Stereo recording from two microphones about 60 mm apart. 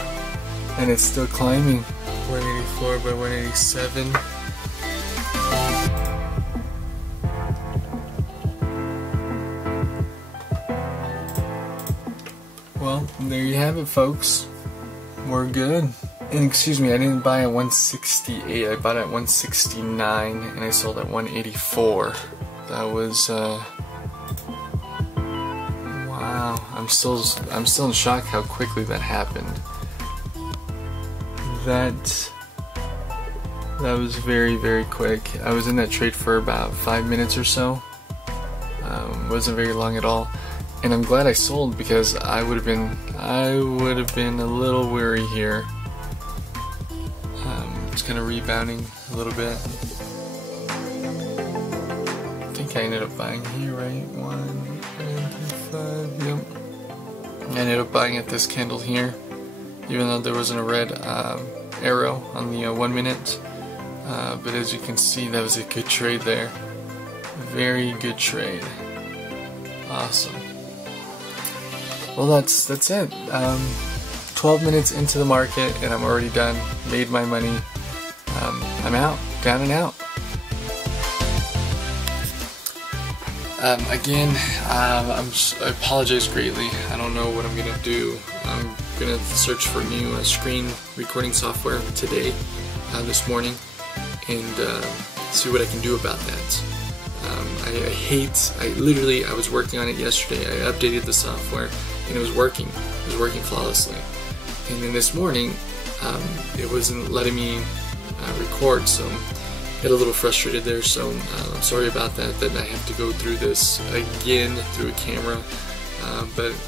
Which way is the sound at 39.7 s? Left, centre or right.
Centre.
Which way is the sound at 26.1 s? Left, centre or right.
Centre.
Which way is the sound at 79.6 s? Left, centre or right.
Centre.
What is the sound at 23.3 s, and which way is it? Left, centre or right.
Music, centre.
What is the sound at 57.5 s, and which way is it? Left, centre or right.
Speech, centre.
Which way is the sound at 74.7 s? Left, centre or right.
Left.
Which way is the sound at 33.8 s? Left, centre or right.
Centre.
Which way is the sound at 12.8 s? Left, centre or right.
Left.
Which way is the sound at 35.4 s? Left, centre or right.
Centre.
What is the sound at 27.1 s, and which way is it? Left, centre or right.
Speech, centre.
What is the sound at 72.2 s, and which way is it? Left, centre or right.
Speech, left.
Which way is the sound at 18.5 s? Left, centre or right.
Centre.